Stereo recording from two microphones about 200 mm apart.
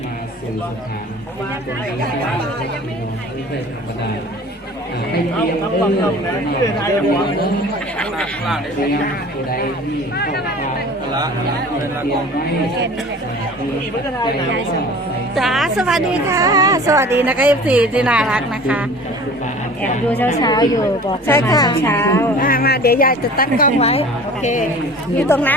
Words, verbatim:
มาสู่สถานตัวนี้นะครับไม่เป็นธรรมดาเป็นเดียวเรื่องเรื่องเรื่องผู้ใดที่เข้ามาละเป็นละกองจ้าสวัสดีค่ะสวัสดีนะคะเอฟซีที่น่ารักนะคะแอบดูเช้าเช้าอยู่บอกใช่ค่ะเช้ามาเดี๋ยวยายจะตั้งกล้องไว้โอเคอยู่ตรงนั้น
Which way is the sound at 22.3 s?
45° left (ahead or behind).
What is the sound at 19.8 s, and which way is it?
A woman's voice, 10° left (ahead or behind).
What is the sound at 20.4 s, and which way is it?
A woman's voice, 20° left (ahead or behind).